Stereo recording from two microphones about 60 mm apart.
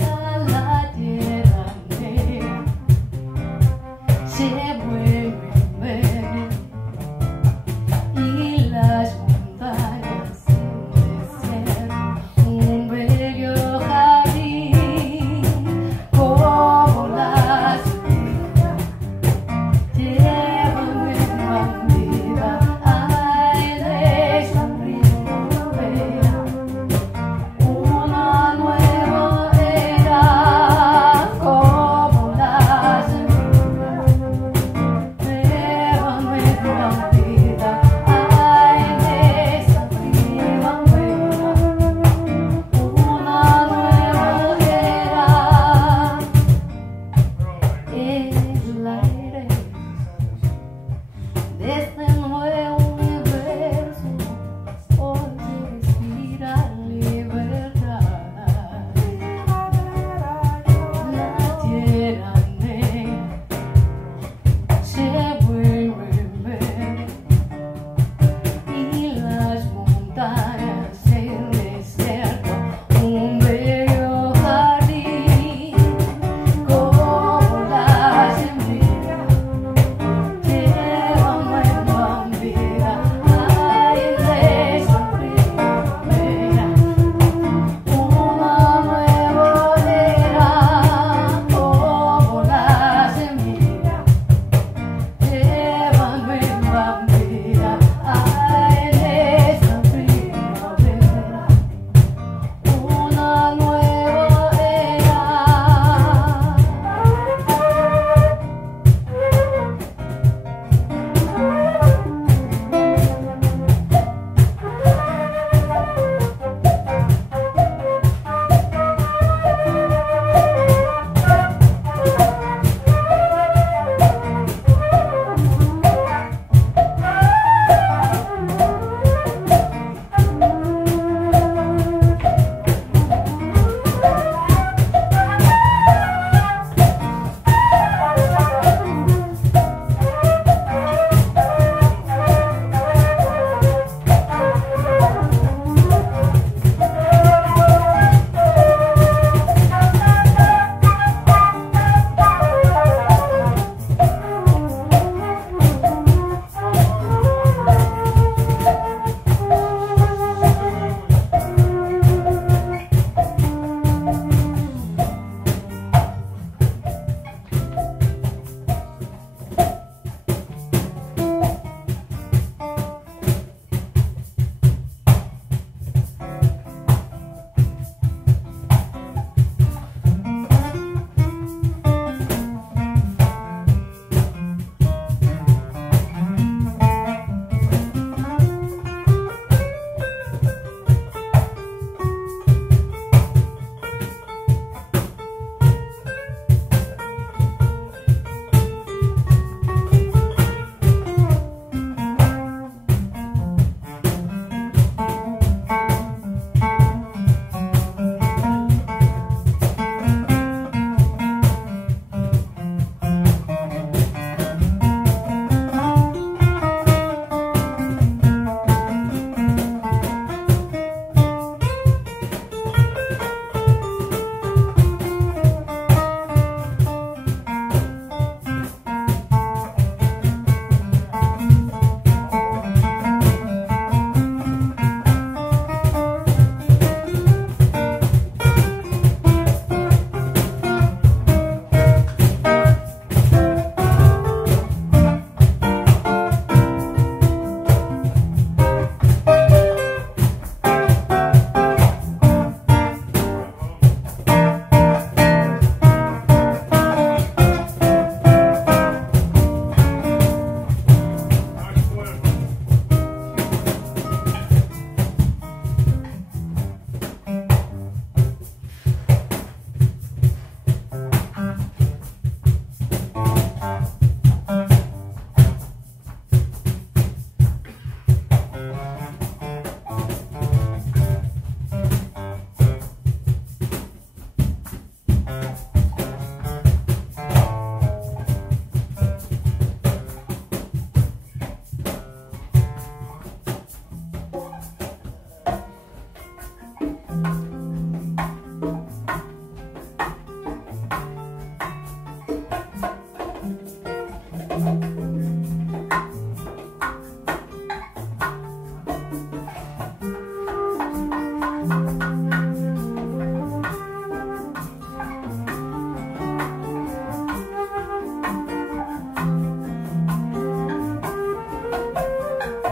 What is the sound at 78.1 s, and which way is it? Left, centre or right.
Music, right.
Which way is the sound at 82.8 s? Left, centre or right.
Right.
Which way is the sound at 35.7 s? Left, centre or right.
Right.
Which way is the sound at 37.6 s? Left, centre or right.
Right.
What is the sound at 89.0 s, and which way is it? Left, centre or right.
Music, right.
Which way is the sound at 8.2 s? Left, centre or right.
Right.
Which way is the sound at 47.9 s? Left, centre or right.
Right.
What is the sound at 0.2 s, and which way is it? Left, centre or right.
Music, right.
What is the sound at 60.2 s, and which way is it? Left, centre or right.
Music, right.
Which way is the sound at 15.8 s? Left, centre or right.
Right.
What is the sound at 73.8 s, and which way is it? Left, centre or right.
Music, right.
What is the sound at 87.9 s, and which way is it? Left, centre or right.
Music, centre.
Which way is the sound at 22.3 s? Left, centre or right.
Right.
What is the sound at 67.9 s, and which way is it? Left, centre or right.
Music, right.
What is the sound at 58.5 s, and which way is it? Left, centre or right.
Music, right.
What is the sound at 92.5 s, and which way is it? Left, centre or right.
Music, right.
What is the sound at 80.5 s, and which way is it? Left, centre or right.
Music, right.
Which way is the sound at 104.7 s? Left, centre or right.
Right.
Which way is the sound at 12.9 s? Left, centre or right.
Right.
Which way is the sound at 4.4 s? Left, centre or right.
Right.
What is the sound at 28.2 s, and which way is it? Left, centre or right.
Music, right.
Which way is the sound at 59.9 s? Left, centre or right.
Centre.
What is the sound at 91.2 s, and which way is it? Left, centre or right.
Music, right.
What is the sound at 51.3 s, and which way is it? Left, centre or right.
Music, right.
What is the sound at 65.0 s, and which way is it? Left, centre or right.
Music, right.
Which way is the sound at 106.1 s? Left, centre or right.
Right.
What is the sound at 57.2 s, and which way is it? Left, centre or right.
Music, right.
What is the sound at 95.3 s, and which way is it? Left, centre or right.
Music, right.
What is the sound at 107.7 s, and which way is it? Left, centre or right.
Music, centre.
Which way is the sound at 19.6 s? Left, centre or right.
Right.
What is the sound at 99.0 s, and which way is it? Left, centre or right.
Music, right.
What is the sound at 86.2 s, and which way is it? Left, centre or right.
Music, right.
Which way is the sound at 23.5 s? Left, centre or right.
Right.